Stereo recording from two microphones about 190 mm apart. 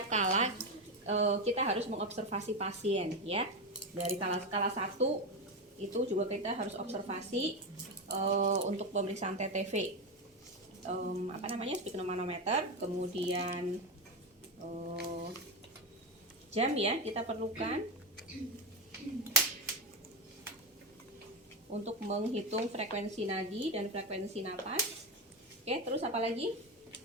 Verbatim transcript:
skala uh, kita harus mengobservasi pasien ya. Dari skala satu itu juga kita harus observasi uh, untuk pemeriksaan T T V. Um, apa namanya sphygmomanometer, kemudian uh, jam ya kita perlukan untuk menghitung frekuensi nadi dan frekuensi napas. Oke, terus apa lagi?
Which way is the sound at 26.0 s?
35° right (ahead or behind).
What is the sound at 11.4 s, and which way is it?
A woman's voice, 35° right (ahead or behind).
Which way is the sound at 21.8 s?
35° right (ahead or behind).